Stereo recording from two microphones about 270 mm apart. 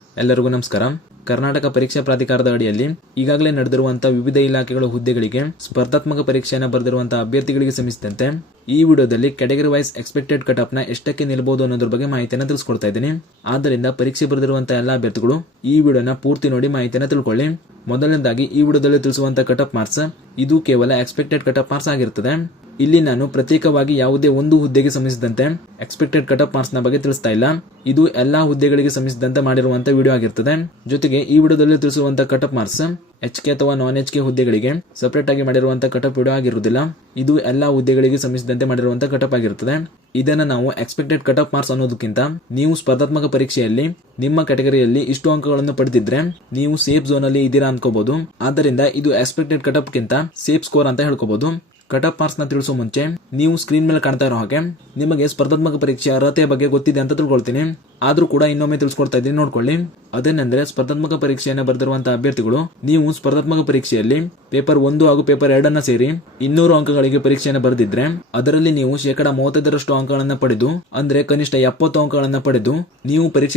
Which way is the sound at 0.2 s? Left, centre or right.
Left.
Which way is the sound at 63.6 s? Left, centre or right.
Left.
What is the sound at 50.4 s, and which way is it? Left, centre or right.
Speech, left.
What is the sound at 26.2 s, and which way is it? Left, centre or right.
Speech, left.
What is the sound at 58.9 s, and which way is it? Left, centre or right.
Speech, left.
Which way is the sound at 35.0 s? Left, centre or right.
Left.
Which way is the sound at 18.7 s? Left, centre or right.
Left.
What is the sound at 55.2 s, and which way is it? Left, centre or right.
Speech, left.